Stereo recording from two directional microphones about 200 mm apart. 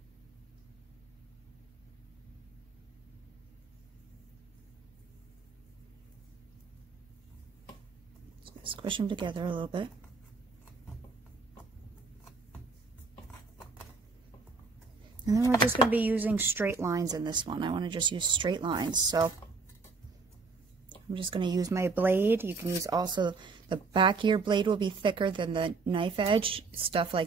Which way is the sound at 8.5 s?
25° right (ahead or behind).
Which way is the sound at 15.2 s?
15° right (ahead or behind).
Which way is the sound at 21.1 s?
25° right (ahead or behind).